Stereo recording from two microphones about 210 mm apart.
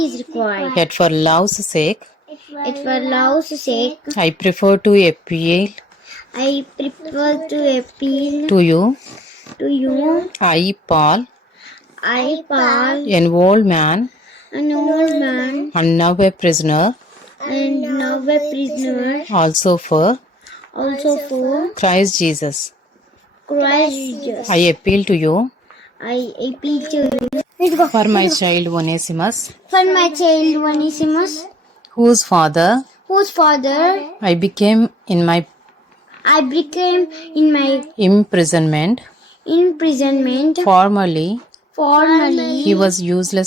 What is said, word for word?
is required. Yet for love's sake, Yet for love's sake, I prefer to appeal. I prefer to appeal to you. To you. I, Paul. I, Paul. An old man. An old man. And now a prisoner. And now a prisoner. Also for. Also for. Christ Jesus. Christ Jesus. I appeal to you. I appeal to you. For my child Onesimus. For my child Onesimus. Whose father. Whose father. I became in my. I became in my imprisonment. Imprisonment. Formerly. Formerly. He was useless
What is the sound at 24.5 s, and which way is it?
A woman's voice, 40° left (ahead or behind).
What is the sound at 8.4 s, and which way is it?
Speech, 35° left (ahead or behind).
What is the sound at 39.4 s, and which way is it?
A child's voice, 20° left (ahead or behind).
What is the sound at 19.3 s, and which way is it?
Speech, 40° left (ahead or behind).